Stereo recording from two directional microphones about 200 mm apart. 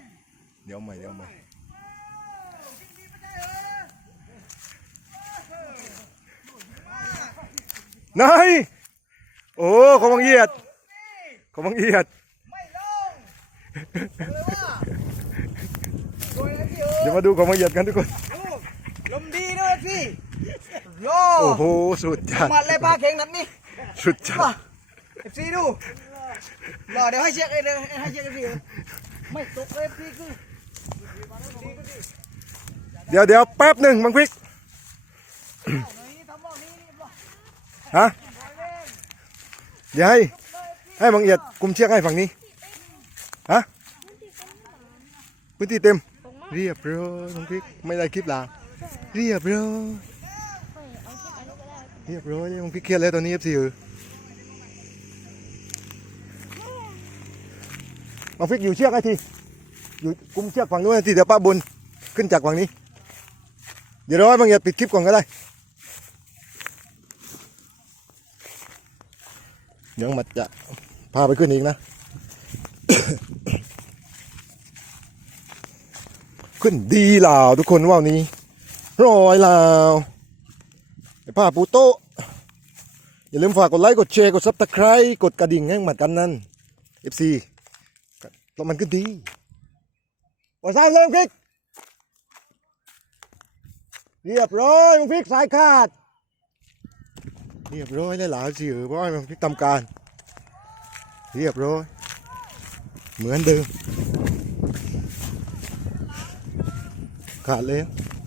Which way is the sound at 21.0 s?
35° right (ahead or behind).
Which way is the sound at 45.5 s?
15° right (ahead or behind).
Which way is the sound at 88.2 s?
15° right (ahead or behind).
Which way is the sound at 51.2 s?
35° right (ahead or behind).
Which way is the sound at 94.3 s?
45° right (ahead or behind).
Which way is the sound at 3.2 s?
40° right (ahead or behind).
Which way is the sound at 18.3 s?
40° right (ahead or behind).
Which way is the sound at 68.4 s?
5° left (ahead or behind).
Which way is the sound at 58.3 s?
15° right (ahead or behind).